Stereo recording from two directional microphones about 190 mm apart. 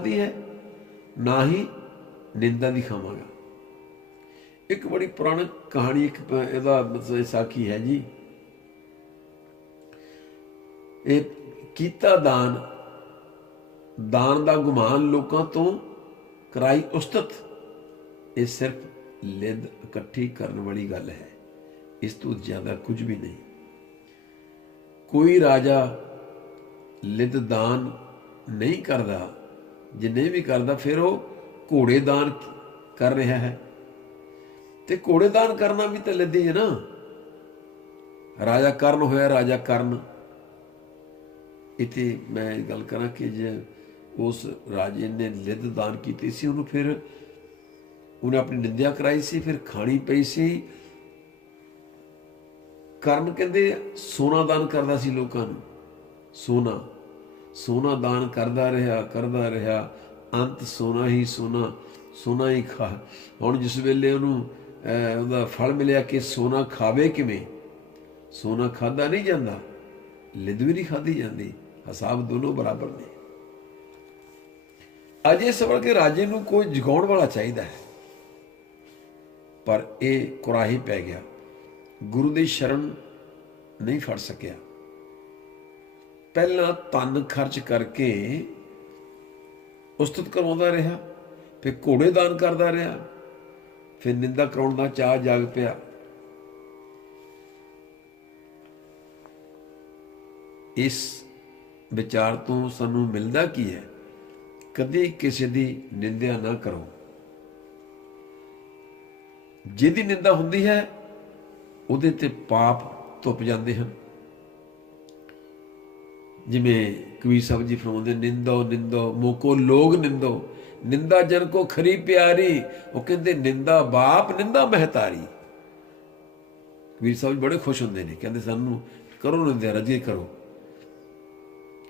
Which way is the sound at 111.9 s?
55° left (ahead or behind).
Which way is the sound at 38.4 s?
50° left (ahead or behind).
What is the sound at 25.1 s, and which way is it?
A man's voice, 50° left (ahead or behind).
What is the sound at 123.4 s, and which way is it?
A man's voice, 50° left (ahead or behind).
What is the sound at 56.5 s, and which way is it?
Speech, 50° left (ahead or behind).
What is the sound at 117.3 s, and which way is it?
A man's voice, 55° left (ahead or behind).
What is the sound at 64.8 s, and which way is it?
Speech, 50° left (ahead or behind).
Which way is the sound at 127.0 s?
50° left (ahead or behind).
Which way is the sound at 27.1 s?
50° left (ahead or behind).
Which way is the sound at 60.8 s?
55° left (ahead or behind).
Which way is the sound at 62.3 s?
50° left (ahead or behind).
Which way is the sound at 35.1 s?
50° left (ahead or behind).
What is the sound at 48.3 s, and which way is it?
Speech, 50° left (ahead or behind).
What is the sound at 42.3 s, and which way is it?
A man's voice, 50° left (ahead or behind).